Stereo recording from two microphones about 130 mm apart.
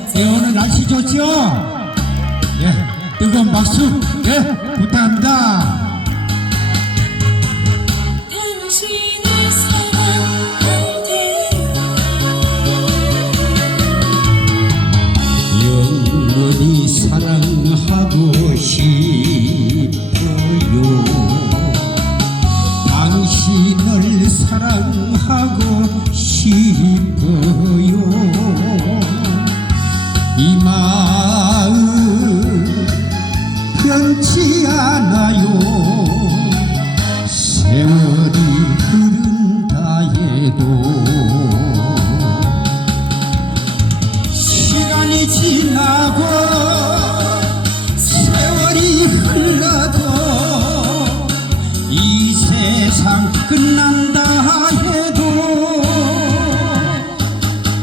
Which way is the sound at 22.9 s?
40° right (ahead or behind).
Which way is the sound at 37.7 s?
35° right (ahead or behind).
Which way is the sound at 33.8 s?
30° right (ahead or behind).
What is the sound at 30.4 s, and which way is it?
Music, 40° right (ahead or behind).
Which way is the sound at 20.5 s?
55° right (ahead or behind).